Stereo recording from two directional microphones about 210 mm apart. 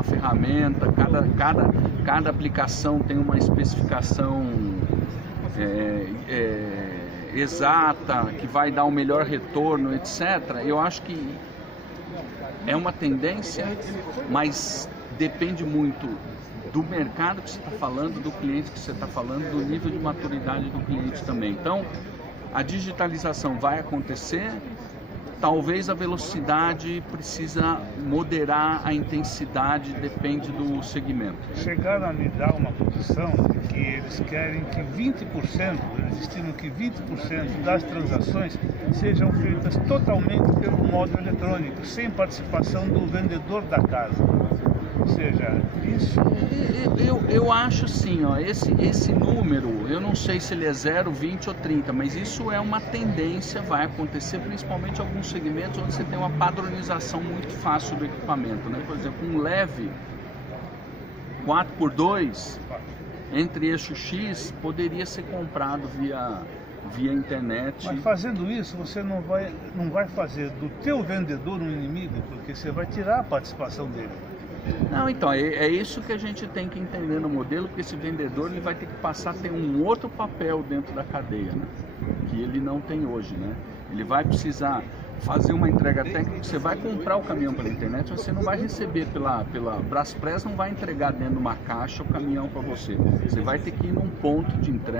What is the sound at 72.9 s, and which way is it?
Speech, centre (ahead or behind).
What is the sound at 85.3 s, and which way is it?
Speech, 20° right (ahead or behind).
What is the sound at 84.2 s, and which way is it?
Speech, 5° left (ahead or behind).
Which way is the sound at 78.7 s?
15° right (ahead or behind).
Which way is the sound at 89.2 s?
15° right (ahead or behind).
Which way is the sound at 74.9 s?
15° right (ahead or behind).